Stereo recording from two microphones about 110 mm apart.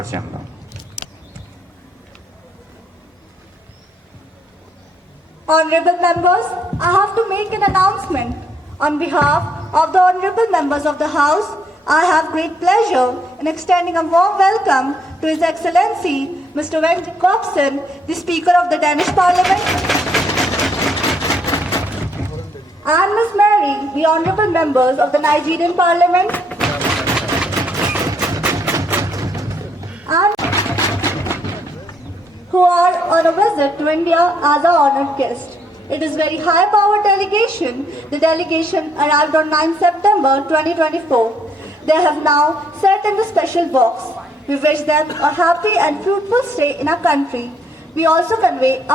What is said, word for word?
想了。Honorable members, I have to make an announcement. On behalf of the honorable members of the House, I have great pleasure in extending a warm welcome to His Excellency Mister Svend Jakobsen, the Speaker of the Danish Parliament, and Miz Mary, the honorable members of the Nigerian Parliament, and who are on a visit to India as our honored guest. It is very high-powered delegation. The delegation arrived on ninth September twenty twenty-four. They have now sat in the special box. We wish them a happy and fruitful stay in our country. We also convey our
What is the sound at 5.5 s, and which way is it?
A woman's voice, 20° right (ahead or behind).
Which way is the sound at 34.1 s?
25° right (ahead or behind).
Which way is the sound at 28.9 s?
30° right (ahead or behind).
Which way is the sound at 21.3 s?
35° left (ahead or behind).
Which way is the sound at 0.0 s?
30° right (ahead or behind).